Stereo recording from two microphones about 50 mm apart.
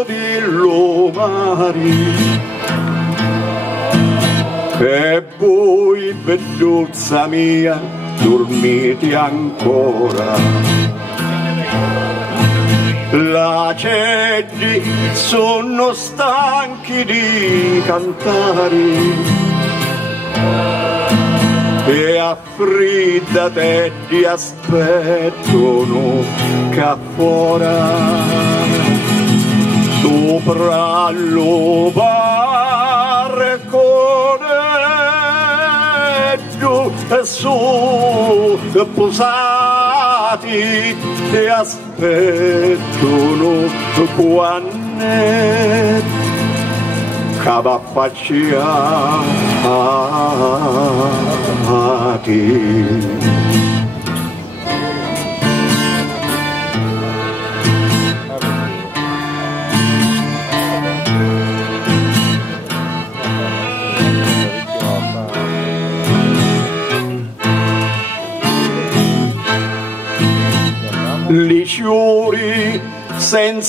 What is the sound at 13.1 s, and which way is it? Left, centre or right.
Music, left.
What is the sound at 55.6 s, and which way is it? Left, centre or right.
Music, left.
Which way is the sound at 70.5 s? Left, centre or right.
Right.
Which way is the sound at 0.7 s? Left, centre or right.
Right.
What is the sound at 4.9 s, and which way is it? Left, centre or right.
Music, right.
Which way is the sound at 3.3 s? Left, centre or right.
Left.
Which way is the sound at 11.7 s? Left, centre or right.
Right.